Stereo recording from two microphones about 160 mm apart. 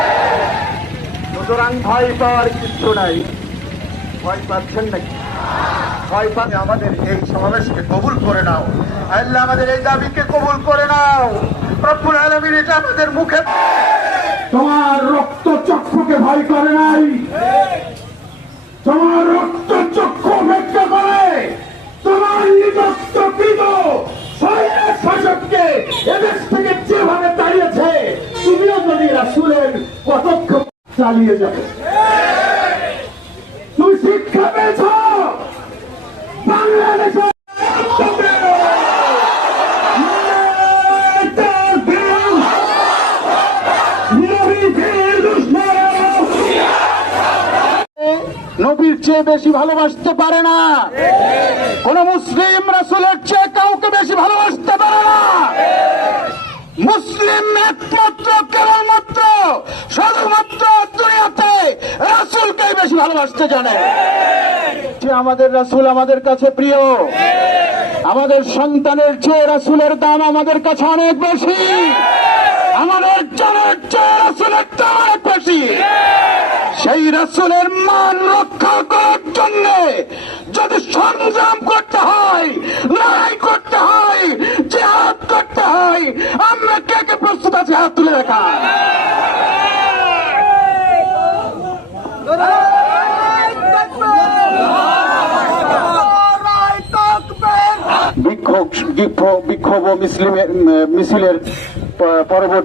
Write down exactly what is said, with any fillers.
সুতরাং ভয় পাওয়ার কিছু নাই। ভয় পাচ্ছেন নাকি? ভয় পাচ্ছে। আমাদের এই সমাবেশকে কবুল করে নাও আল্লাহ, আমাদের এই দাবিকে কবুল করে নাও রব্বুল আলামিন। এটা আমাদের মুখে। তোমার রক্ত চক্ষুকে ভয় করে নাই, তোমার রক্ত চক্ষু অপেক্ষা করে তোমার নিযুক্তকৃত সৈনিক শাসককে এদেশ থেকে যেভাবে দাঁড়িয়েছে, তুমিও যদি রাসূলের পদক্ষেপ চালিয়ে যাবে। তুমি শিক্ষা পেয়েছ বাংলাদেশে নবীর চেয়ে বেশি ভালোবাসতে পারে না, কোন মুসলিম রাসূলের চেয়ে কাউকে বেশি ভালোবাসতে পারে না। মুসলিম একমাত্র কেবলমাত্র শুধুমাত্র দুনিয়াতে রাসূলকে বেশি ভালোবাসতে জানে। আমাদের রাসূল আমাদের কাছে প্রিয়, আমাদের সন্তানের চেয়ে রাসূলের দাম আমাদের কাছে অনেক বেশি, আমাদের জানের চেয়ে রাসূলের দাম অনেক বেশি। সেই রাসূলের মান রক্ষা করার জন্য যদি সংগ্রাম করতে হয়, লড়াই করতে হয়, জিহাদ করতে হয়, আমরা কে কে প্রস্তুত আছি? হাত তুলে রাখা। বিক্ষোভ বিক্ষোভ মিছিলের পরবর্তী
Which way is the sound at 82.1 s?
30° left (ahead or behind).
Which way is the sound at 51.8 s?
35° left (ahead or behind).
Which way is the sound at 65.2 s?
30° left (ahead or behind).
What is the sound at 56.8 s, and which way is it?
A man's voice, 30° left (ahead or behind).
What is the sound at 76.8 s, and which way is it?
A man's voice, 30° left (ahead or behind).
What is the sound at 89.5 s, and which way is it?
Crowd, 80° left.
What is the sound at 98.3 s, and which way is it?
A man's voice, 35° left (ahead or behind).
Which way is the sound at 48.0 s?
30° left (ahead or behind).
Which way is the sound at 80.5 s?
30° left (ahead or behind).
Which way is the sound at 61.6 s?
30° left (ahead or behind).